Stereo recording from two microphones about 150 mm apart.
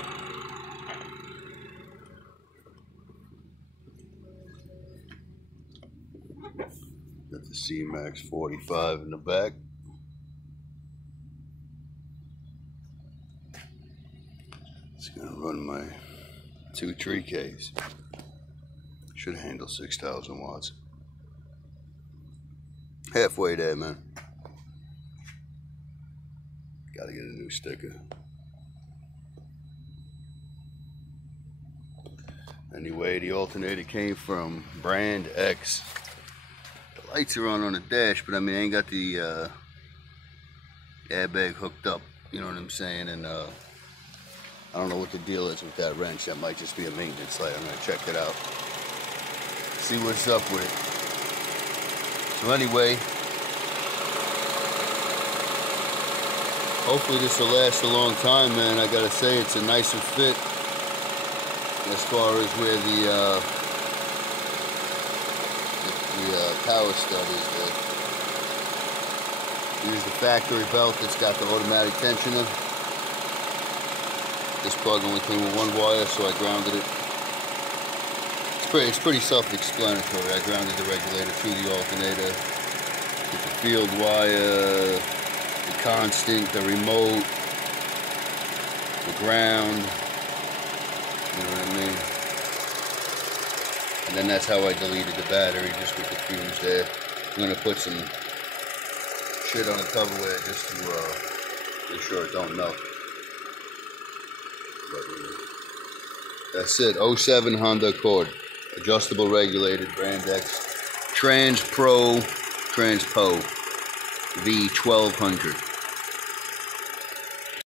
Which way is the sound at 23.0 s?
15° left (ahead or behind).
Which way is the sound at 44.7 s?
30° left (ahead or behind).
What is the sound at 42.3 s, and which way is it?
Speech, centre (ahead or behind).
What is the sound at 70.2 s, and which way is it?
Speech, 15° left (ahead or behind).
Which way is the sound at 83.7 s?
15° left (ahead or behind).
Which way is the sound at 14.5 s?
Centre (ahead or behind).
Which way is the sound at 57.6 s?
10° left (ahead or behind).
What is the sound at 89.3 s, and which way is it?
Speech, 10° left (ahead or behind).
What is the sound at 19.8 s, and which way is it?
Speech, centre (ahead or behind).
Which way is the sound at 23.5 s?
15° left (ahead or behind).